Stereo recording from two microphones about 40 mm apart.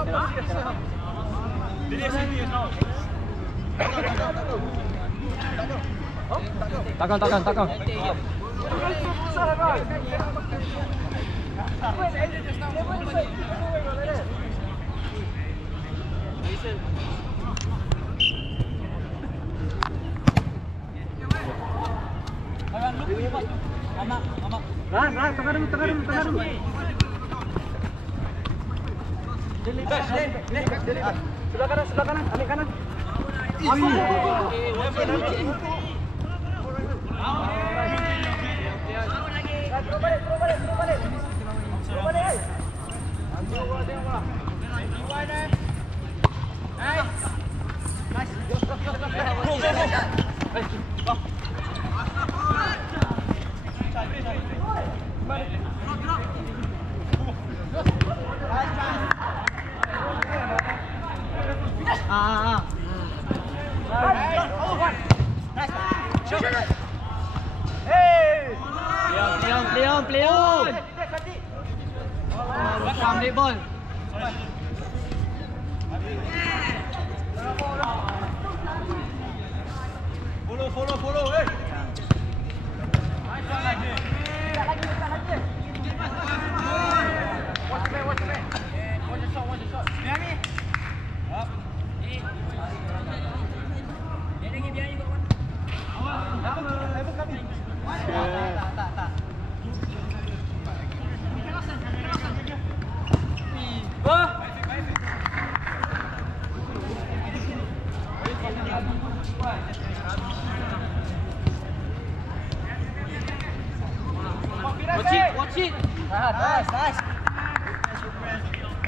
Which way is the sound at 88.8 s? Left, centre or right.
Centre.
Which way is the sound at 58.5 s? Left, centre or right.
Centre.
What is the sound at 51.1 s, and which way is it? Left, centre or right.
Speech, centre.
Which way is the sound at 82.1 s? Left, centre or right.
Right.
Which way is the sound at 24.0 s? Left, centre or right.
Centre.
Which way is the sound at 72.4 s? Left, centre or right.
Right.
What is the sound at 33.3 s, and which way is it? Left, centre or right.
Run, centre.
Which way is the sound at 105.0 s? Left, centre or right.
Right.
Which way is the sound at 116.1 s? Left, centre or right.
Right.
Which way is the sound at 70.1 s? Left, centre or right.
Left.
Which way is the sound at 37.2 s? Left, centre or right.
Centre.